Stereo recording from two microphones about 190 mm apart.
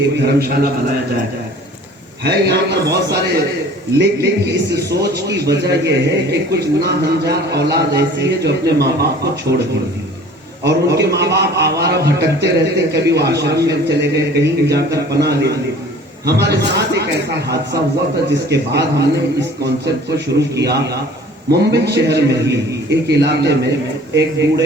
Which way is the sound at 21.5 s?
60° right (ahead or behind).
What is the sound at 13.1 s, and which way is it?
A man's voice, 60° right (ahead or behind).